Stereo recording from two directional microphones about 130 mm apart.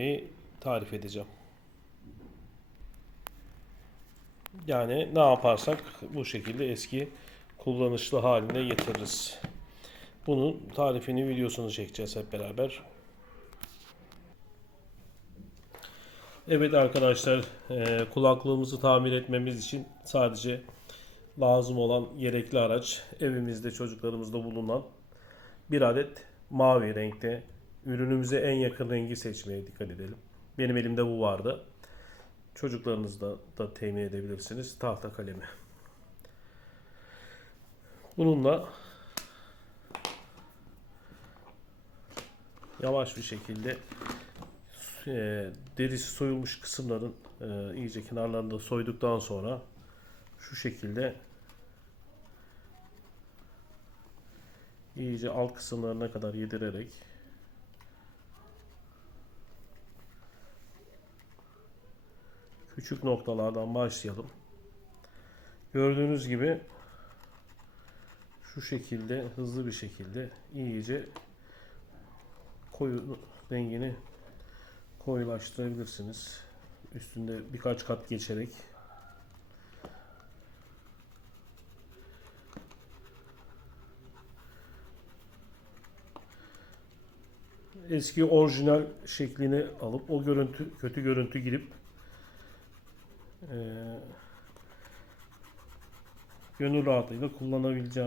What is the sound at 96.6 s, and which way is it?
Speech, 20° left (ahead or behind).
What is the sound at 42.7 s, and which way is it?
Speech, 20° left (ahead or behind).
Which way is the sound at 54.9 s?
30° left (ahead or behind).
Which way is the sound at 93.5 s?
30° left (ahead or behind).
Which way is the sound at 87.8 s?
30° left (ahead or behind).